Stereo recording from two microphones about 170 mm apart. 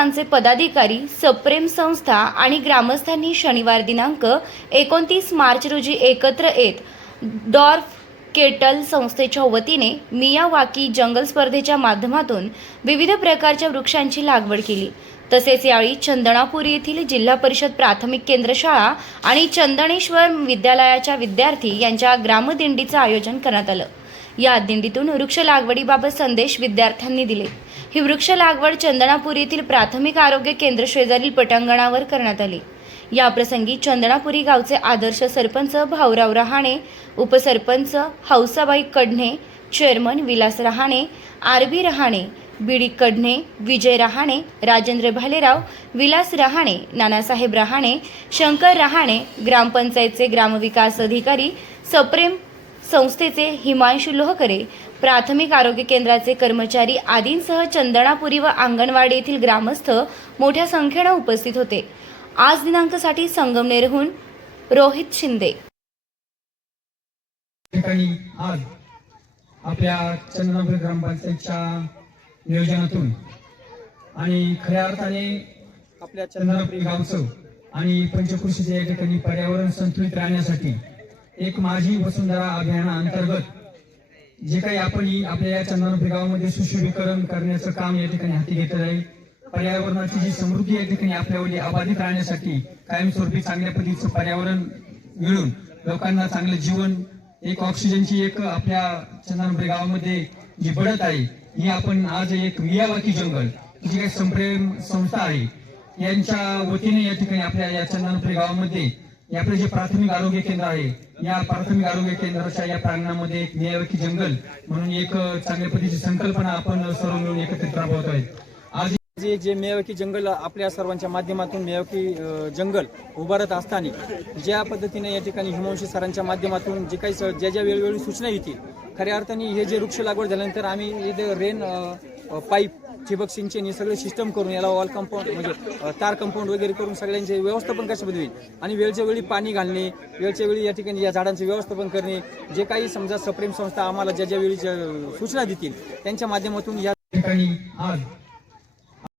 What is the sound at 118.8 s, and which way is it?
A man's voice, 5° right (ahead or behind).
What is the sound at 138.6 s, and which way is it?
Speech, centre (ahead or behind).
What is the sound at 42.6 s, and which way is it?
A woman's voice, 10° right (ahead or behind).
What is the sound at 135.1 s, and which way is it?
Speech, 35° left (ahead or behind).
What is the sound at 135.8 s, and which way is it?
Speech, centre (ahead or behind).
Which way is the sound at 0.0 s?
10° right (ahead or behind).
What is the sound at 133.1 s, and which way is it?
Speech, centre (ahead or behind).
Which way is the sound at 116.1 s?
Centre (ahead or behind).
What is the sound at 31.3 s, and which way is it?
A woman's voice, 10° right (ahead or behind).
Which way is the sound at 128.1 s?
Centre (ahead or behind).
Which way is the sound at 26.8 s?
10° right (ahead or behind).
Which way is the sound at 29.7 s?
10° right (ahead or behind).